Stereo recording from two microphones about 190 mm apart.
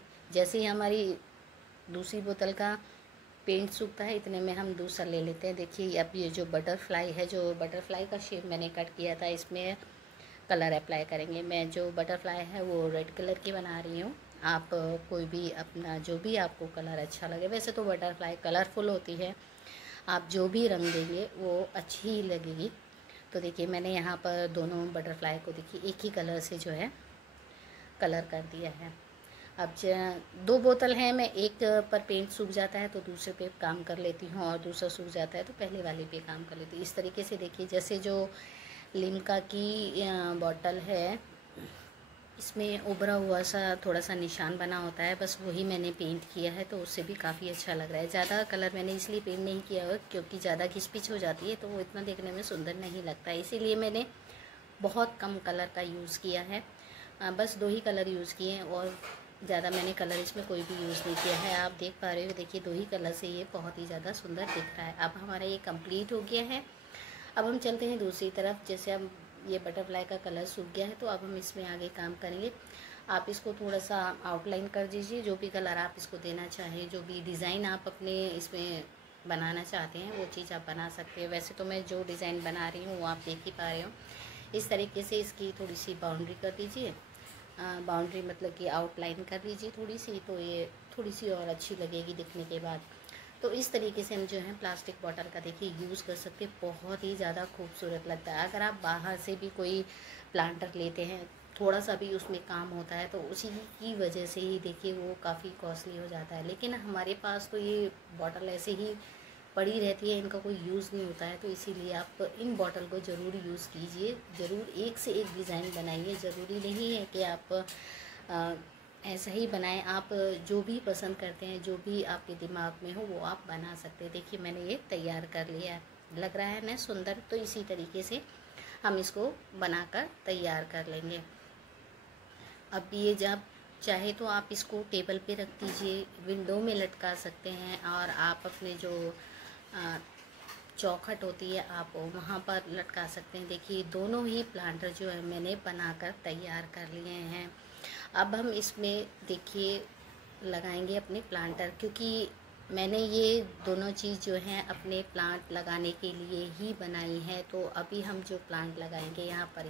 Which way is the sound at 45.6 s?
5° right (ahead or behind).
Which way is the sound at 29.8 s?
5° right (ahead or behind).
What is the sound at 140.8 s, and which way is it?
A woman's voice, 20° right (ahead or behind).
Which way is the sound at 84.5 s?
10° right (ahead or behind).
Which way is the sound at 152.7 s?
5° right (ahead or behind).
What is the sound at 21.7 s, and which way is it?
A woman's voice, 10° right (ahead or behind).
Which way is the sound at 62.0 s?
5° right (ahead or behind).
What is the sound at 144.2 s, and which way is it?
A woman's voice, 15° right (ahead or behind).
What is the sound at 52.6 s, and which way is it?
A woman's voice, 5° right (ahead or behind).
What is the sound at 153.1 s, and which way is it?
A woman's voice, centre (ahead or behind).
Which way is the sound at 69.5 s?
10° right (ahead or behind).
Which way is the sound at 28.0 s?
10° right (ahead or behind).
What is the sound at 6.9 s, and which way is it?
A woman's voice, 5° right (ahead or behind).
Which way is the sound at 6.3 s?
15° right (ahead or behind).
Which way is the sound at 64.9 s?
10° right (ahead or behind).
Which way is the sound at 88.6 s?
5° right (ahead or behind).